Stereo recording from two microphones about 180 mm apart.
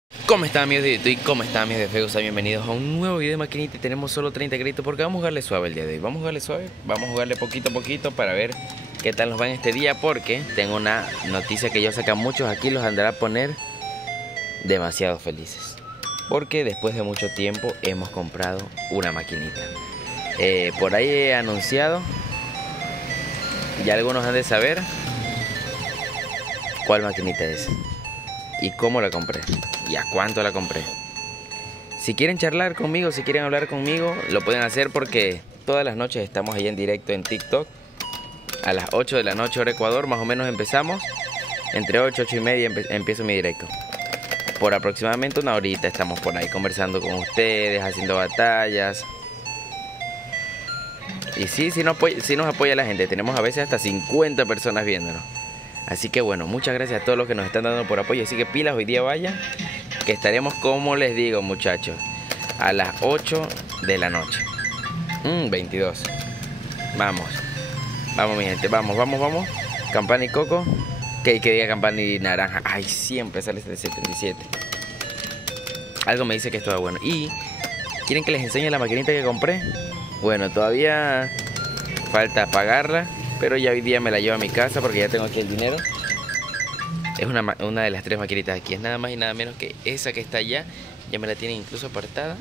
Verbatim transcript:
¿Cómo están amigos de YouTube y cómo están amigos de Facebook? Bienvenidos a un nuevo video de maquinita. Tenemos solo treinta créditos porque vamos a jugarle suave el día de hoy. Vamos a jugarle suave, vamos a jugarle poquito a poquito para ver qué tal nos va en este día. Porque tengo una noticia que yo sé que a muchos aquí los andará a poner demasiado felices. Porque después de mucho tiempo hemos comprado una maquinita. eh, Por ahí he anunciado, ya algunos han de saber cuál maquinita es y cómo la compré y a cuánto la compré. Si quieren charlar conmigo, si quieren hablar conmigo, lo pueden hacer porque todas las noches estamos ahí en directo en TikTok. A las ocho de la noche hora Ecuador más o menos empezamos. Entre ocho, ocho y media empiezo mi directo. Por aproximadamente una horita estamos por ahí conversando con ustedes, haciendo batallas. Y sí, sí nos apoya, sí nos apoya la gente. Tenemos a veces hasta cincuenta personas viéndonos. Así que bueno, muchas gracias a todos los que nos están dando por apoyo. Así que pilas, hoy día vayan, que estaremos, como les digo muchachos, a las ocho de la noche. mm, veintidós. Vamos, vamos mi gente, vamos, vamos, vamos. Campana y coco. Que, que diga campana y naranja. Ay, siempre sale este de setenta y siete. Algo me dice que esto va bueno. Y, ¿quieren que les enseñe la maquinita que compré? Bueno, todavía falta pagarla, pero ya hoy día me la llevo a mi casa porque ya tengo aquí el dinero. Es una, una de las tres maquinitas aquí. Es nada más y nada menos que esa que está allá. Ya me la tienen incluso apartada.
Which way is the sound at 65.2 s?
20° left (ahead or behind).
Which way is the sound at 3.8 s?
15° left (ahead or behind).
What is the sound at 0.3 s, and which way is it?
Speech, centre (ahead or behind).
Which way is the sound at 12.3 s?
20° left (ahead or behind).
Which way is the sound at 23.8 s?
10° left (ahead or behind).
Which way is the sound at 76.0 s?
5° left (ahead or behind).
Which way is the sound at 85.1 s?
30° left (ahead or behind).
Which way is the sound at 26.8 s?
15° left (ahead or behind).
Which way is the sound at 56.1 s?
5° left (ahead or behind).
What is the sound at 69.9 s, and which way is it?
Speech, 15° left (ahead or behind).